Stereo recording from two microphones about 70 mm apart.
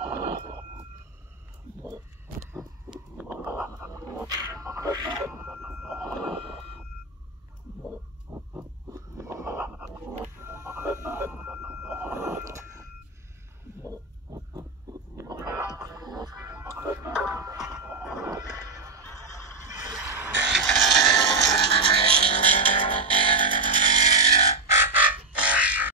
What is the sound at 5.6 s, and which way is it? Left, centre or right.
Whale vocalization, centre.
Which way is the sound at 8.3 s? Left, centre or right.
Right.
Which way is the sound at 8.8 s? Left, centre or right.
Right.